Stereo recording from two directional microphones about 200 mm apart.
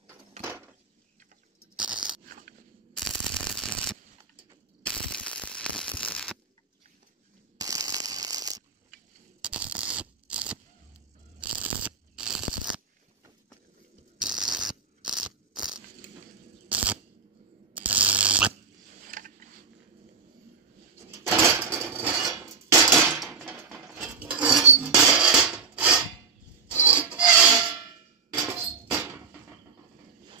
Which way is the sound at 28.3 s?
10° right (ahead or behind).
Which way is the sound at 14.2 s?
5° right (ahead or behind).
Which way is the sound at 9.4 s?
5° right (ahead or behind).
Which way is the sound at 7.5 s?
15° right (ahead or behind).